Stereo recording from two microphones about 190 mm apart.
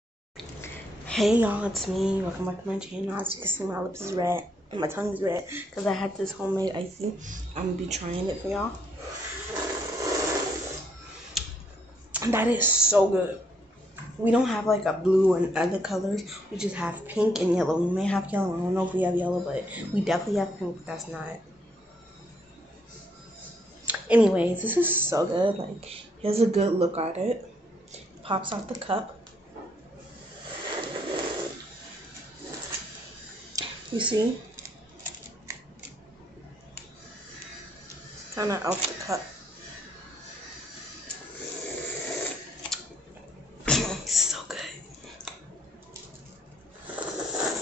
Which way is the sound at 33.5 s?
20° right (ahead or behind).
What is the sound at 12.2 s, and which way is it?
Speech, 10° right (ahead or behind).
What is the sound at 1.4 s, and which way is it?
Speech, 5° right (ahead or behind).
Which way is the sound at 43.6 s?
5° left (ahead or behind).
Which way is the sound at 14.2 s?
5° right (ahead or behind).